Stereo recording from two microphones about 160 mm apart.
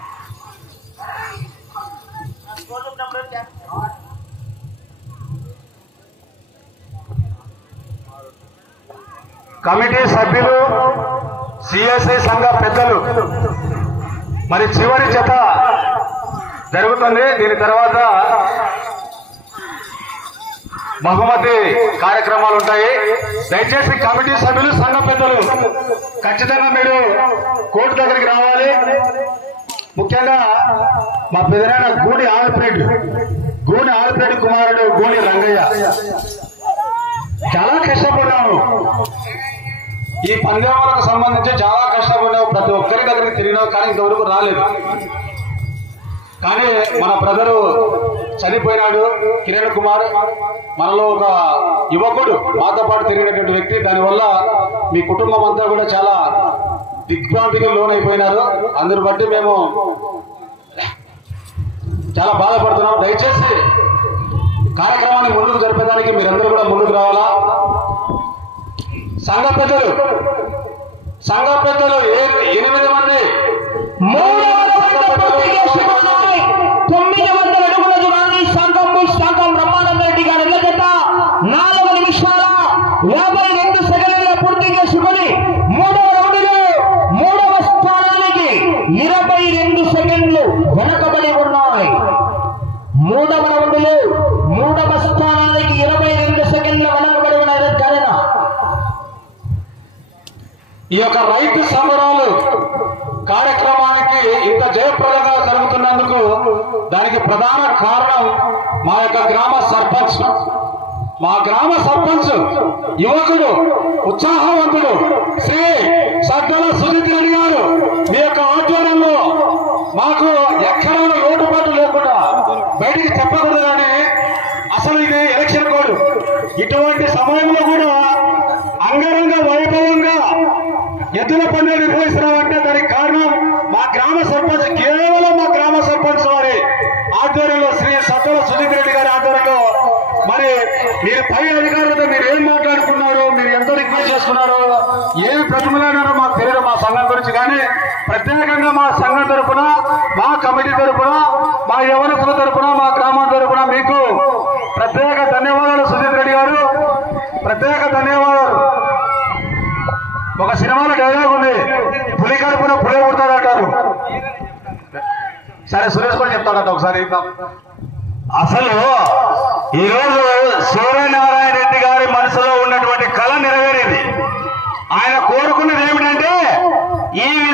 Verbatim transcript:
Committee సభ్యులు, CSI సంఘ పెద్దలు, మరి చివరి జత జరుగుతుంది. దీని తర్వాత బహుమతి కార్యక్రమాలు ఉంటాయి. దయచేసి కమిటీ సభ్యులు, సంఘ పెద్దలు ఖచ్చితంగా మీరు కోర్టు దగ్గరికి రావాలి. ముఖ్యంగా మా పెదనాన్న గూడి ఆల్ఫ్రెడ్ గూడి ఆల్ఫ్రెడ్ కుమారుడు గూడి రంగయ్య, చాలా కష్టపడ్డాము. ఈ పందేవాలకు సంబంధించి చాలా కష్టపడ్డావు, ప్రతి ఒక్కరి దగ్గరికి తిరిగినావు, కానీ ఇంతవరకు రాలేదు. కానీ మన బ్రదరు చనిపోయినాడు, కిరణ్ కుమార్, మనలో ఒక యువకుడు మాతో పాటు తిరిగినటువంటి వ్యక్తి. దానివల్ల మీ కుటుంబం అంతా కూడా చాలా దిగ్భ్రాంతికి లోనైపోయినారు. అందరు బట్టి మేము చాలా బాధపడుతున్నాం. దయచేసి కార్యక్రమాన్ని ముందుకు జరిపేదానికి మీరందరూ కూడా ముందుకు రావాలా. సంఘ పెద్దలు సంఘ పెద్దలు ఎనిమిది మంది తొమ్మిది వందల అడుగుల దూరాన్ని సంఘం సంఘం బ్రహ్మానంద రెడ్డి గారి చేత నాలుగు నిమిషాల యాభై రెండు సెకండ్ల పూర్తి చేసుకుని మూడవ రౌండ్లో మూడవ స్థానానికి ఇరవై రెండు సెకండ్లు వెనకబడి ఉన్నాయి. మూడవ రౌండ్లో మూడవ స్థానానికి ఇరవై రెండు సెకండ్ల వెనకబడి ఉన్నాయి. ఈ యొక్క రైతు సంబరాలు కార్యక్రమానికి ఇంత జయప్రదంగా జరుగుతున్నందుకు దానికి ప్రధాన కారణం మా యొక్క గ్రామ సర్పంచ్. మా గ్రామ సర్పంచ్ యువకుడు, ఉత్సాహవంతుడు శ్రీ సద్దల సుజిత్ రెడ్డి గారు మీ యొక్క ఆధ్వర్యంలో మాకు ఎక్కడ లోటుపాటు లేకుండా బయటికి చెప్పకూడదు. కానీ అసలు ఇది ఎలక్షన్ కోడ్. ఇటువంటి సమయంలో కూడా అంగరంగ వైభవంగా ఎద్దుల పండుగ నిర్వహిస్తున్నామంటే దానికి కారణం మా గ్రామ సర్పంచ్, కేవలం మా గ్రామ సర్పంచ్ వారి ఆధ్వర్యంలో, శ్రీ సద్దల సుజిత్ రెడ్డి గారి ఆధ్వర్యంలో. మరి మీరు పై అధికారులతో మీరు ఏం మాట్లాడుకున్నారు, మీరు ఎంత రిక్వెస్ట్ చేసుకున్నారు, ఏమి ప్రతిమలాడారో మాకు తెలియదు మా సంఘం గురించి. కానీ ప్రత్యేకంగా మా సంఘం తరఫున, మా కమిటీ తరఫున, మా యవనస్తుల తరఫున, మా గ్రామం తరఫున మీకు ప్రత్యేక ధన్యవాదాలు సుజిత్ రెడ్డి గారు, ప్రత్యేక ధన్యవాదాలు. ఒక సినిమాలో డైలాగ్ ఉంది, పులి కడుపున పులే పుడతాడంటారు. సరే సురేష్ కూడా చెప్తాడట ఒకసారి. అసలు ఈరోజు సూర్యనారాయణ రెడ్డి గారి మనసులో ఉన్నటువంటి కళ నెరవేరింది. ఆయన కోరుకున్నది ఏమిటంటే ఈ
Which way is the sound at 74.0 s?
35° right (ahead or behind).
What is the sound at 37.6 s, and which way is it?
A man's voice, 70° right (ahead or behind).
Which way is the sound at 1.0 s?
20° left (ahead or behind).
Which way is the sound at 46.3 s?
40° right (ahead or behind).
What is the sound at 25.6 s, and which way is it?
A man's voice, 55° right (ahead or behind).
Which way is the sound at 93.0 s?
35° right (ahead or behind).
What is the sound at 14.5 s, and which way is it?
A man's voice, 20° left (ahead or behind).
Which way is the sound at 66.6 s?
40° right (ahead or behind).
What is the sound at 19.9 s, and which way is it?
Chicken, 5° left (ahead or behind).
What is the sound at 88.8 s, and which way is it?
A man's voice, 35° right (ahead or behind).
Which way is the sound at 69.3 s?
35° right (ahead or behind).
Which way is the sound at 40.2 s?
40° right (ahead or behind).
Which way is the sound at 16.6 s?
10° left (ahead or behind).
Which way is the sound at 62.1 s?
35° right (ahead or behind).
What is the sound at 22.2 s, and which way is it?
Speech, centre (ahead or behind).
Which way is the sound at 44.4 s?
40° right (ahead or behind).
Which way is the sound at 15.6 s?
5° left (ahead or behind).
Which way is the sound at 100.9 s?
35° right (ahead or behind).